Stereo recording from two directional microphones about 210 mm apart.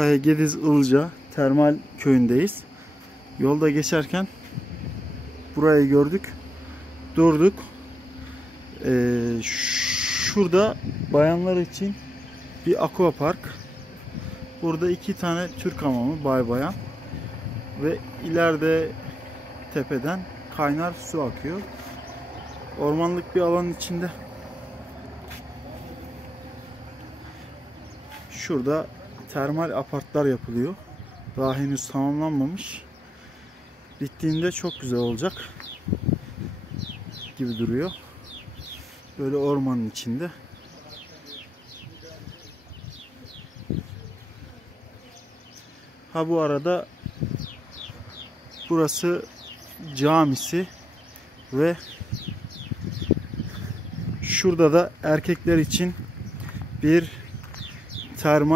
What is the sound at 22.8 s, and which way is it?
Speech, 5° right (ahead or behind).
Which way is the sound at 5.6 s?
15° right (ahead or behind).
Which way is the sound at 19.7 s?
5° right (ahead or behind).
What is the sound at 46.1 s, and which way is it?
Speech, 5° left (ahead or behind).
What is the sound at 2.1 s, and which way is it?
Speech, 5° right (ahead or behind).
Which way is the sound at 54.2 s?
5° right (ahead or behind).